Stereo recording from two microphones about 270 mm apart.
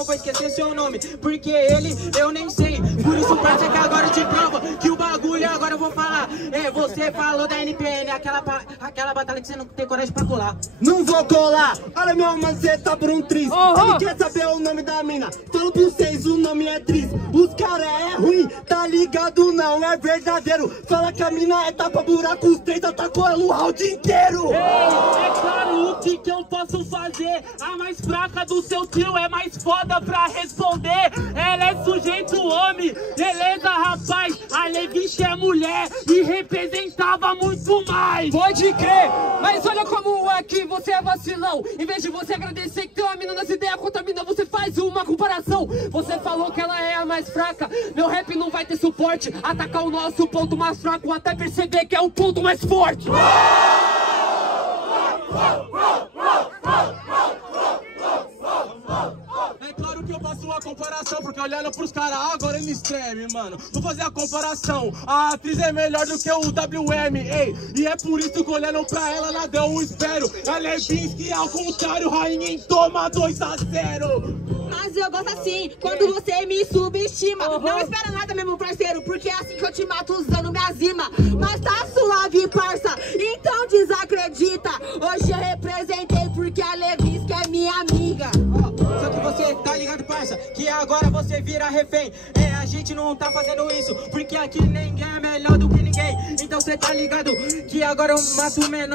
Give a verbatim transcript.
Vou esquecer seu nome, porque ele eu nem sei. Por isso praça que agora eu te prova que o bagulho agora eu vou falar. É, você falou da N P N, aquela, aquela batalha que você não tem coragem pra colar. Não vou colar, olha meu mano, cê tá por um triz. Oh, oh. Ele quer saber o nome da mina, falo pra vocês, o nome é Tris. Os cara é ruim, tá ligado não, é verdadeiro. Fala que a mina é tapa buraco, os três atacou ela o round inteiro. Ei, é claro, o que que eu posso fazer? A mais fraca do seu tio é mais foda pra responder. Ela é sujeito homem, beleza rapaz. A Leviche é mulher e representava muito mais. Pode crer, mas olha como aqui você é vacilão. Em vez de você agradecer que tem uma mina nas ideias contra a mina, você faz uma comparação. Você falou que ela é a mais fraca, meu rap não vai ter suporte. Atacar o nosso ponto mais fraco até perceber que é o ponto mais forte. É claro que eu faço uma comparação, porque olhando pros caras agora eles tremem, mano. Vou fazer a comparação, a atriz é melhor do que o W M, ei. E é por isso que olhando pra ela nada eu espero. A Levinsky ao contrário, rainha em toma dois a zero. Mas eu gosto assim, quando você me subestima. Uhum. Não espera nada, meu parceiro, porque é assim que eu te mato usando minha zima. Mas tá suave, parça, então desacredita. Hoje eu representei porque a Levinsky é minha amiga. Só que você tá ligado, parça, que agora você vira refém. É, a gente não tá fazendo isso, porque aqui ninguém é melhor do que ninguém. Então você tá ligado que agora eu mato o menor.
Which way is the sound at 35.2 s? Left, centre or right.
Centre.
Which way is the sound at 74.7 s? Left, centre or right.
Left.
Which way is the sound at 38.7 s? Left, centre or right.
Left.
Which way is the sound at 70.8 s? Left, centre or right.
Right.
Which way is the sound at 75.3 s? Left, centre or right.
Centre.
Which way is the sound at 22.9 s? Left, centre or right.
Left.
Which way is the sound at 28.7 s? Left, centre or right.
Centre.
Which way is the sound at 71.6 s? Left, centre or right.
Right.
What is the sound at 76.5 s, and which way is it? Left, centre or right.
Speech, left.